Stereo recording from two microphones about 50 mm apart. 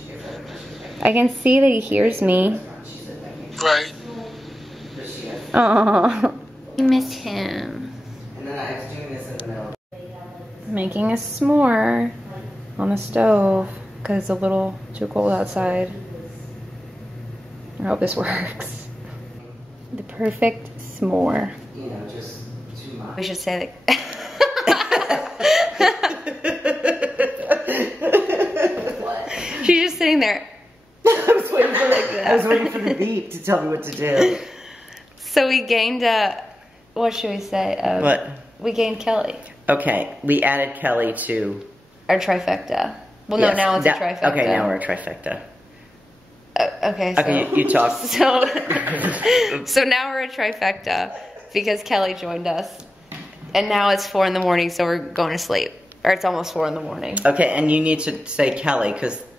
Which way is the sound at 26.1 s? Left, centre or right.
Right.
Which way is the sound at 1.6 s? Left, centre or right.
Right.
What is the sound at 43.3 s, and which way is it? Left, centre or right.
Speech, right.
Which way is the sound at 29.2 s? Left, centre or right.
Centre.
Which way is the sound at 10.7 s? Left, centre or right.
Right.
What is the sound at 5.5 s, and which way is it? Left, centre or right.
A woman's voice, right.